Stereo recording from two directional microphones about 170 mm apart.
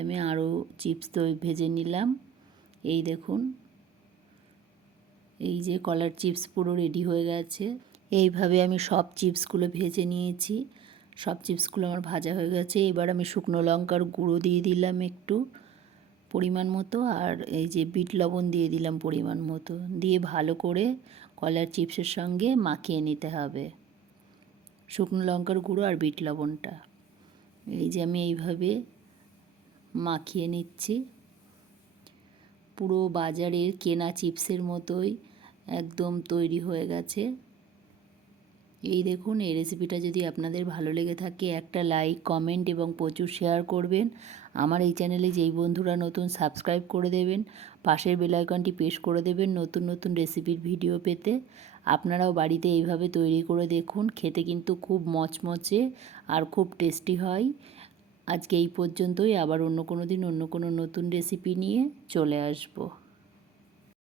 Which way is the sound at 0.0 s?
35° right (ahead or behind).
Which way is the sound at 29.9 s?
30° right (ahead or behind).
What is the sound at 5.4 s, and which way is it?
Speech, 35° right (ahead or behind).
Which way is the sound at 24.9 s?
30° right (ahead or behind).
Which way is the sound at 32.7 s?
25° right (ahead or behind).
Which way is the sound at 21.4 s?
40° right (ahead or behind).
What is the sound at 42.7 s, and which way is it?
Speech, 35° right (ahead or behind).